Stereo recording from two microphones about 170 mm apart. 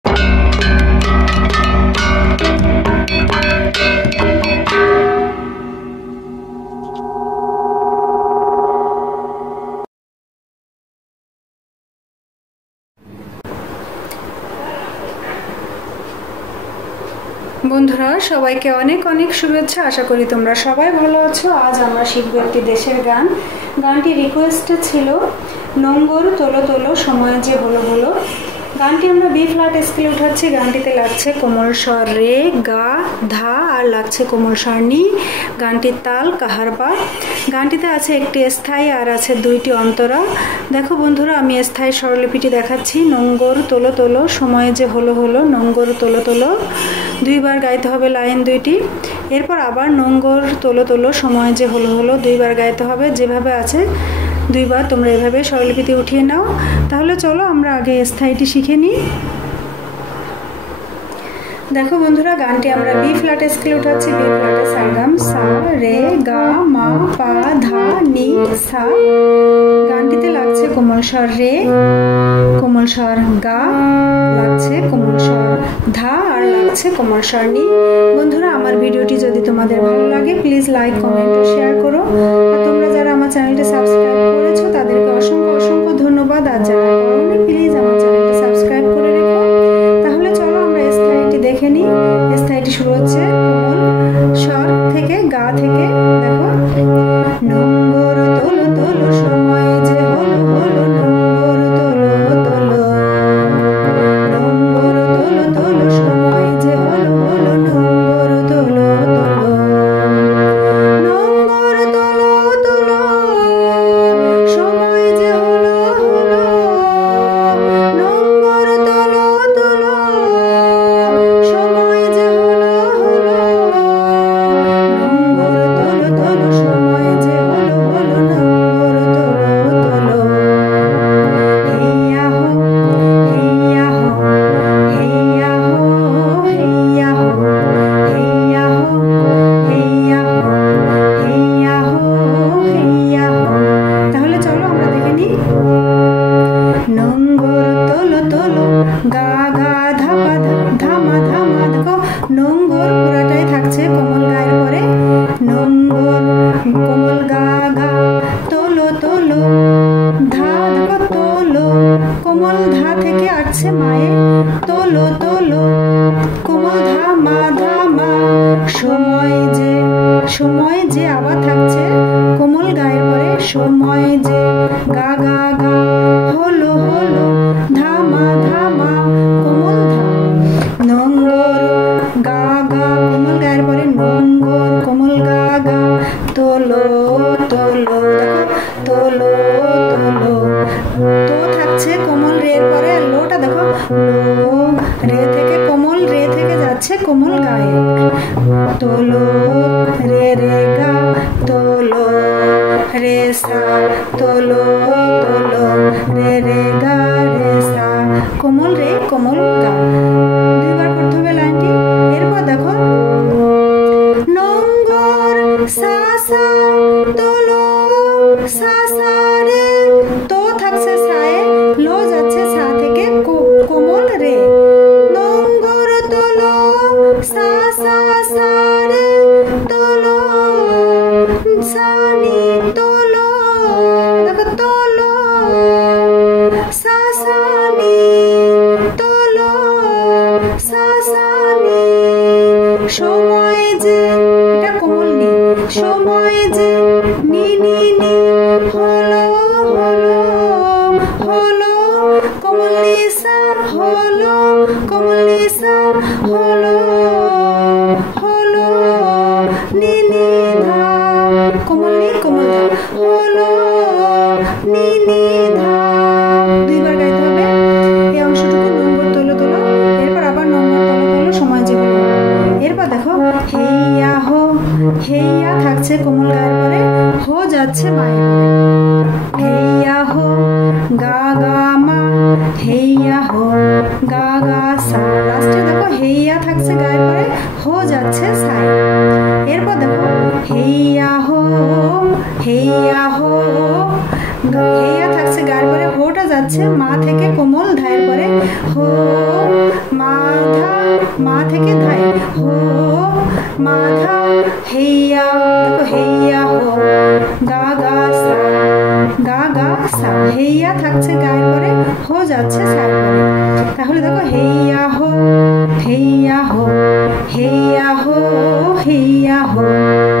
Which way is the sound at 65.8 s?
65° left (ahead or behind).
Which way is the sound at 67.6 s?
60° left (ahead or behind).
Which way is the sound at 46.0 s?
55° left (ahead or behind).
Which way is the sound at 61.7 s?
65° left (ahead or behind).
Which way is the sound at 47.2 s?
55° left (ahead or behind).